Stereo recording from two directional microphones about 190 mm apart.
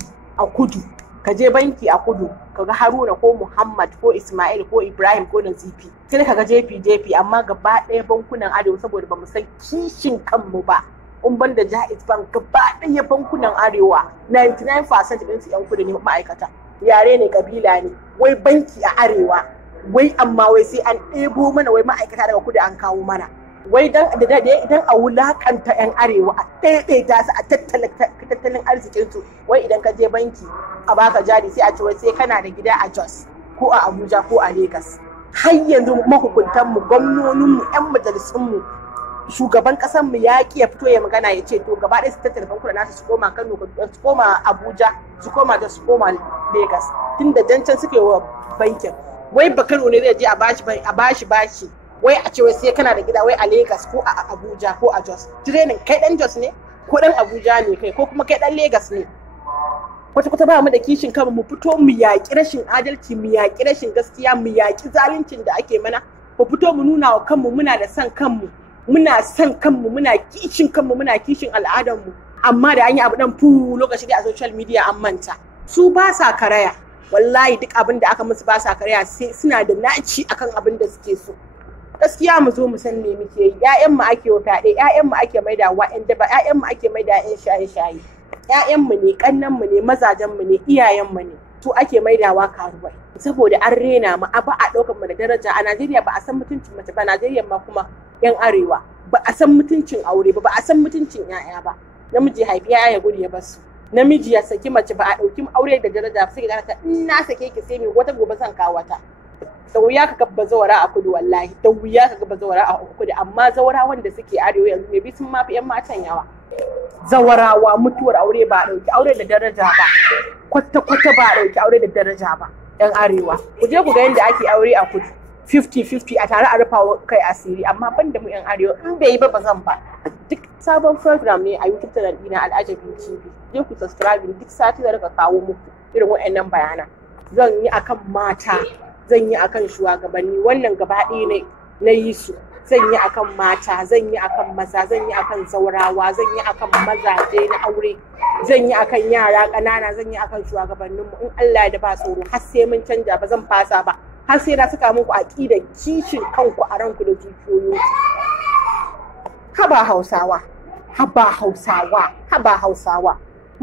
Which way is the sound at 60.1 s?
10° left (ahead or behind).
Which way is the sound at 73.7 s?
Centre (ahead or behind).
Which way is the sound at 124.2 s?
Centre (ahead or behind).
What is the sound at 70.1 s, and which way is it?
A woman's voice, 10° left (ahead or behind).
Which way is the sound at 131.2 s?
5° right (ahead or behind).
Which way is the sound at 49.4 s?
5° left (ahead or behind).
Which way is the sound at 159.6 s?
25° left (ahead or behind).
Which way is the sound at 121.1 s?
15° left (ahead or behind).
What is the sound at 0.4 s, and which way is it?
Speech, 10° right (ahead or behind).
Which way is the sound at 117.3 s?
20° left (ahead or behind).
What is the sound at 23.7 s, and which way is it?
Speech, 15° right (ahead or behind).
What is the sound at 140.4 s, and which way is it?
A woman's voice, 5° left (ahead or behind).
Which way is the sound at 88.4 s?
20° right (ahead or behind).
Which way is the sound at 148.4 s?
10° left (ahead or behind).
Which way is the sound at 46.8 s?
15° right (ahead or behind).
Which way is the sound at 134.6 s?
Centre (ahead or behind).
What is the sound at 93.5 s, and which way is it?
A man's voice, 5° right (ahead or behind).